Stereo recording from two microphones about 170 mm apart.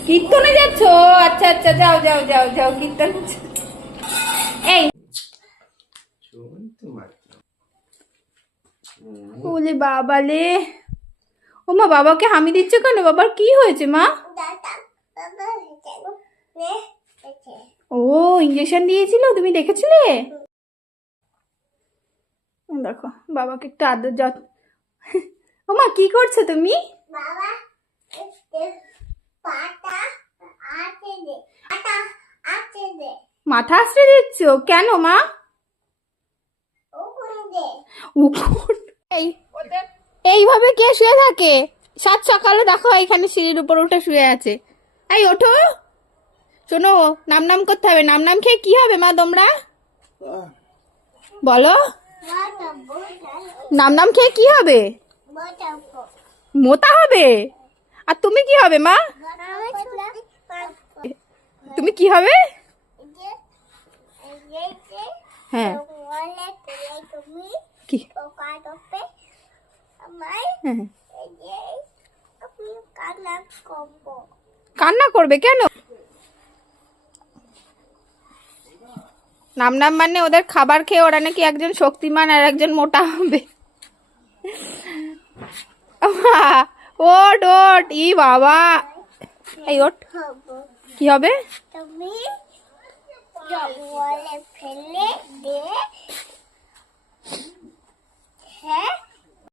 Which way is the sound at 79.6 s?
Centre (ahead or behind).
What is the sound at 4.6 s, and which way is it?
A child's voice, 5° right (ahead or behind).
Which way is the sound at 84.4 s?
10° right (ahead or behind).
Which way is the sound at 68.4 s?
15° right (ahead or behind).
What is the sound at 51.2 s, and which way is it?
Speech, 40° left (ahead or behind).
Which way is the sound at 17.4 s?
5° right (ahead or behind).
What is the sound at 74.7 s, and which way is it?
A woman's voice, 5° right (ahead or behind).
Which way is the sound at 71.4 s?
15° right (ahead or behind).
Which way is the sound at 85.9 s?
5° right (ahead or behind).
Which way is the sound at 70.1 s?
15° right (ahead or behind).